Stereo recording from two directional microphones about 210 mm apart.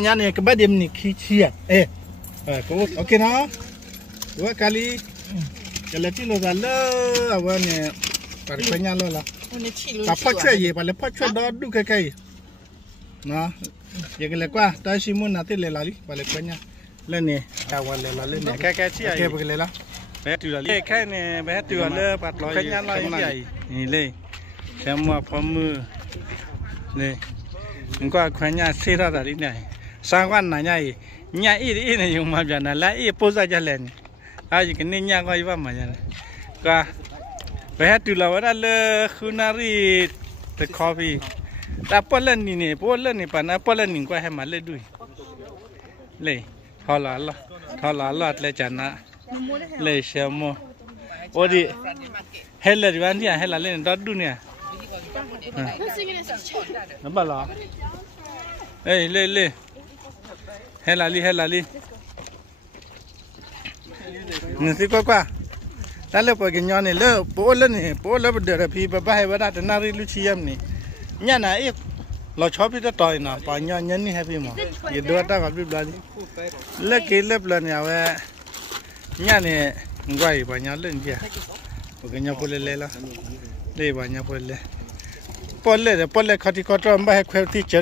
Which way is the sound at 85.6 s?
5° right (ahead or behind).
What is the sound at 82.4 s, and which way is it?
Speech, 5° right (ahead or behind).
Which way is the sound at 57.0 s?
25° right (ahead or behind).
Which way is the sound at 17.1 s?
10° right (ahead or behind).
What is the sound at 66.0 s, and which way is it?
Speech, 15° right (ahead or behind).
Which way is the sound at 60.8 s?
10° right (ahead or behind).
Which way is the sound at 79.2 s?
10° right (ahead or behind).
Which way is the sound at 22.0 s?
10° right (ahead or behind).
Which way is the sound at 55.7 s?
50° right (ahead or behind).